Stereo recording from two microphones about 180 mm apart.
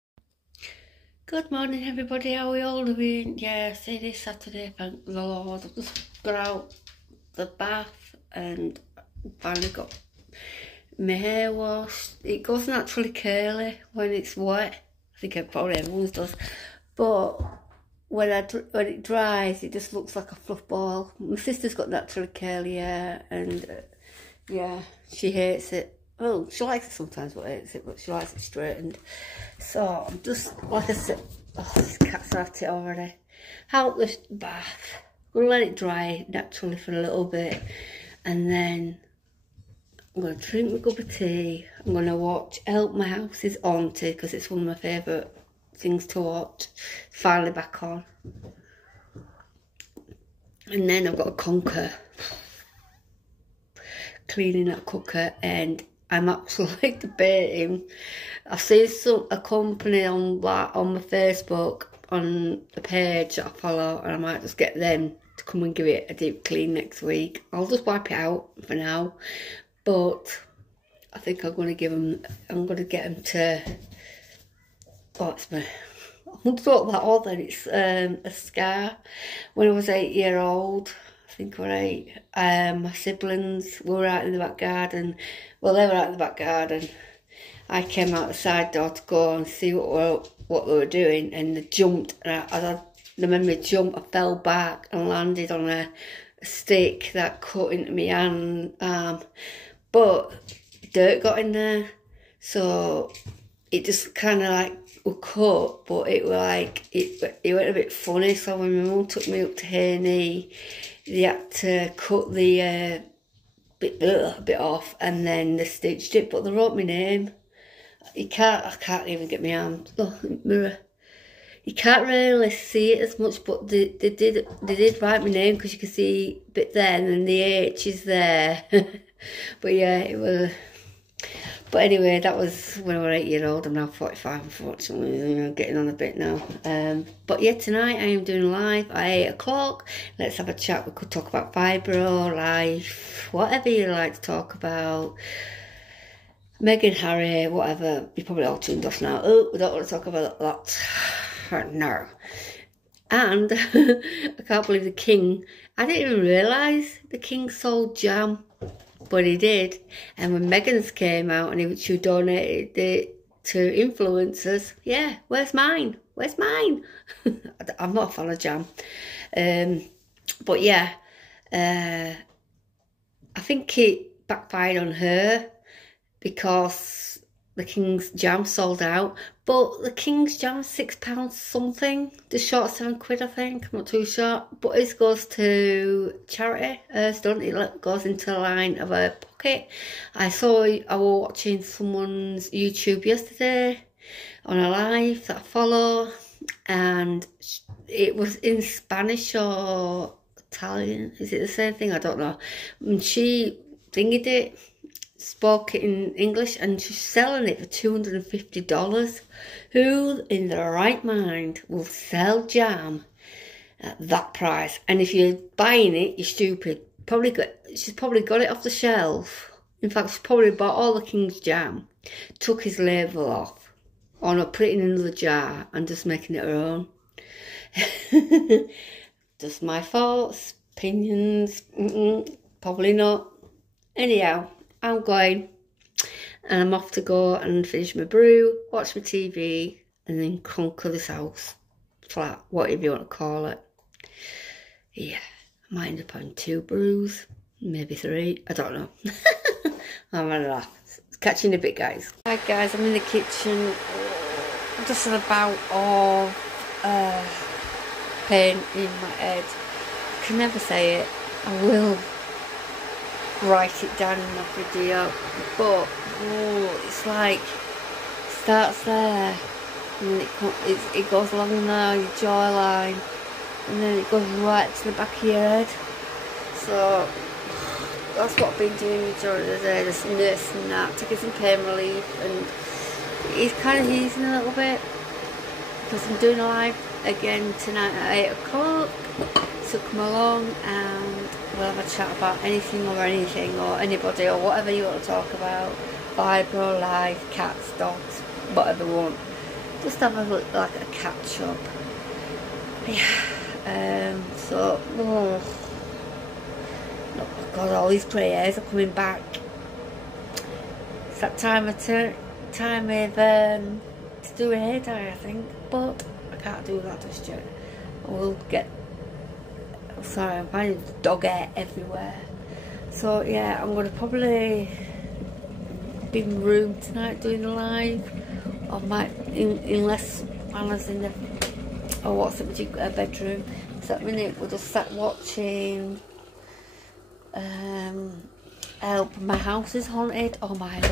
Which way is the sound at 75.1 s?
5° right (ahead or behind).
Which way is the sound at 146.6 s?
5° right (ahead or behind).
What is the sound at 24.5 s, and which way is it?
Speech, 10° left (ahead or behind).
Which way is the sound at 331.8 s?
10° right (ahead or behind).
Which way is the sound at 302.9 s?
5° right (ahead or behind).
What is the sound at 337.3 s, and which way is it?
Speech, 5° right (ahead or behind).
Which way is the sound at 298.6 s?
10° right (ahead or behind).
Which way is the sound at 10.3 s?
5° left (ahead or behind).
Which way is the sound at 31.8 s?
10° right (ahead or behind).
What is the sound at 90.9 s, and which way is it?
Speech, centre (ahead or behind).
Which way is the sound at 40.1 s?
5° right (ahead or behind).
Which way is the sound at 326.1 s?
5° right (ahead or behind).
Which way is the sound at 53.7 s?
5° right (ahead or behind).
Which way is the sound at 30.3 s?
20° right (ahead or behind).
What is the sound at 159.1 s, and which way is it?
Speech, 5° right (ahead or behind).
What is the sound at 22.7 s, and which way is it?
Speech, 5° left (ahead or behind).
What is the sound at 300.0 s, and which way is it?
Speech, 5° right (ahead or behind).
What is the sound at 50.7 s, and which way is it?
Speech, 5° right (ahead or behind).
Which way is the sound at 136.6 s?
5° left (ahead or behind).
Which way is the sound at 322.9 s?
10° right (ahead or behind).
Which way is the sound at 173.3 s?
5° right (ahead or behind).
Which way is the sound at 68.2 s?
5° right (ahead or behind).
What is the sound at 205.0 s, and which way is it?
Speech, 5° right (ahead or behind).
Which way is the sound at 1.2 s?
Centre (ahead or behind).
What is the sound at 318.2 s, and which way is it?
Speech, 5° right (ahead or behind).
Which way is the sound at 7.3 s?
5° left (ahead or behind).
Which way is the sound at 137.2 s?
5° right (ahead or behind).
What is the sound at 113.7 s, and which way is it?
Speech, centre (ahead or behind).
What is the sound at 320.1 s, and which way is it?
Speech, 5° right (ahead or behind).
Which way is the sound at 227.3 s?
5° right (ahead or behind).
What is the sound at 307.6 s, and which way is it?
Speech, centre (ahead or behind).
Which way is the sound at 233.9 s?
5° right (ahead or behind).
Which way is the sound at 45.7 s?
5° right (ahead or behind).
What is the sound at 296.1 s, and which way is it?
Speech, 5° right (ahead or behind).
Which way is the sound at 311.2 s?
5° right (ahead or behind).